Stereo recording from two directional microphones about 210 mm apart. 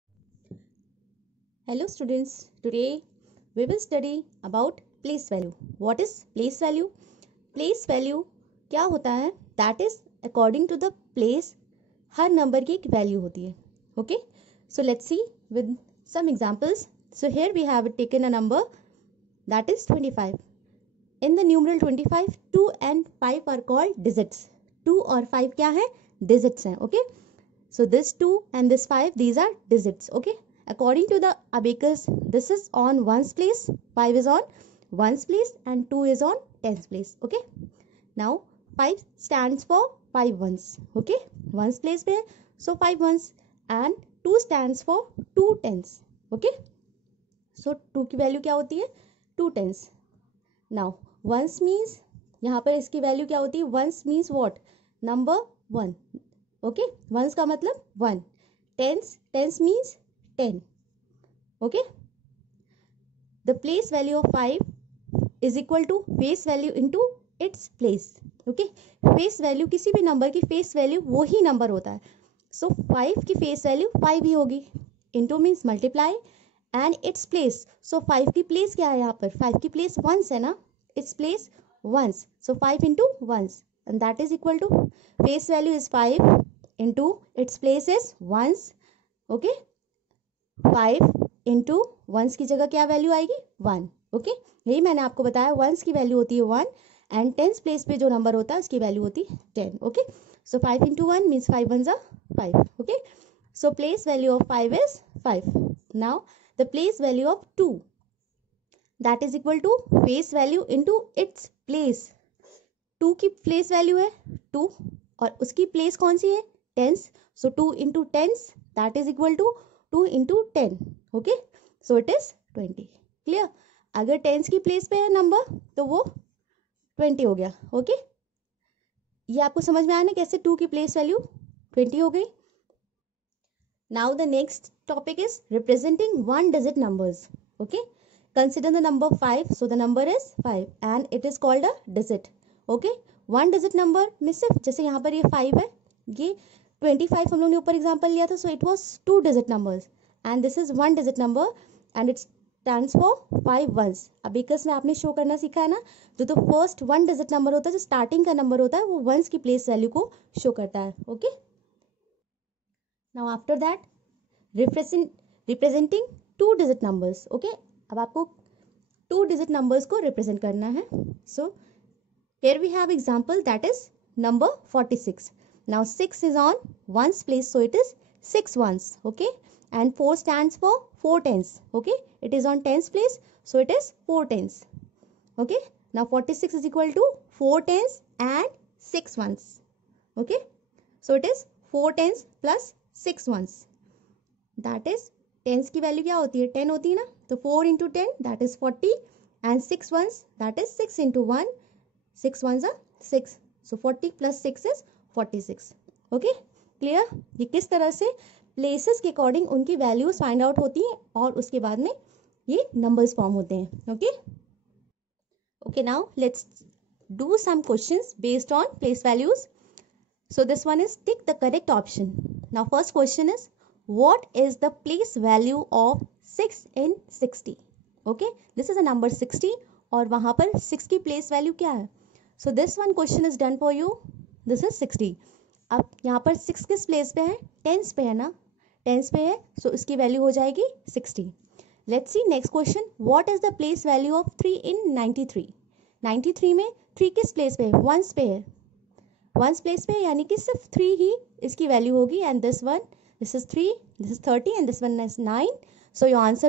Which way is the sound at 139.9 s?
30° right (ahead or behind).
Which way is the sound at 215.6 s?
25° right (ahead or behind).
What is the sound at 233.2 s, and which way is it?
A woman's voice, 35° right (ahead or behind).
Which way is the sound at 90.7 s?
30° right (ahead or behind).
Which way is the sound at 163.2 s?
25° right (ahead or behind).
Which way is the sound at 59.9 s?
25° right (ahead or behind).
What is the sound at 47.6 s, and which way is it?
Speech, 35° right (ahead or behind).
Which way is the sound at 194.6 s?
35° right (ahead or behind).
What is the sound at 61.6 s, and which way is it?
Speech, 25° right (ahead or behind).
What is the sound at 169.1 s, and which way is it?
A woman's voice, 30° right (ahead or behind).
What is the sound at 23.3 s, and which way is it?
A woman's voice, 40° right (ahead or behind).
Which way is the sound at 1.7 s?
30° right (ahead or behind).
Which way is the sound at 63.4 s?
30° right (ahead or behind).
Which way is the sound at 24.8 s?
45° right (ahead or behind).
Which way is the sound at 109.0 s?
30° right (ahead or behind).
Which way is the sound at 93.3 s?
30° right (ahead or behind).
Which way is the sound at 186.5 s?
35° right (ahead or behind).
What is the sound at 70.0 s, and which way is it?
A woman's voice, 35° right (ahead or behind).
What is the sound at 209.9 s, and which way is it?
Speech, 35° right (ahead or behind).